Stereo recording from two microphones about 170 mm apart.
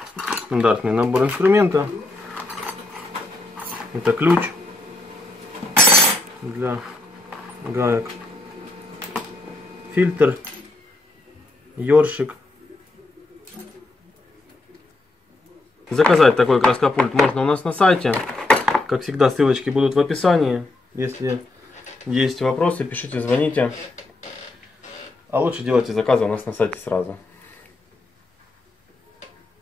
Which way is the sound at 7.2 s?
15° right (ahead or behind).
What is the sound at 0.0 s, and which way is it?
Speech, 5° right (ahead or behind).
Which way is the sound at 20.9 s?
15° right (ahead or behind).